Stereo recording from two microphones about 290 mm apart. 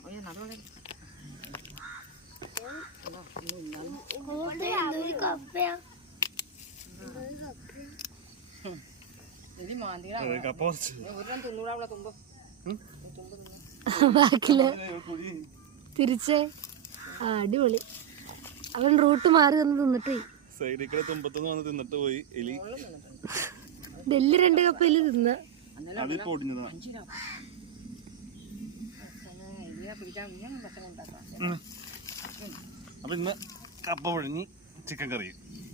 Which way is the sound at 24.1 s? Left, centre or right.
Centre.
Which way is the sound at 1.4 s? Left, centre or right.
Centre.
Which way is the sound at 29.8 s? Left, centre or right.
Centre.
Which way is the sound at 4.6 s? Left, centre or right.
Centre.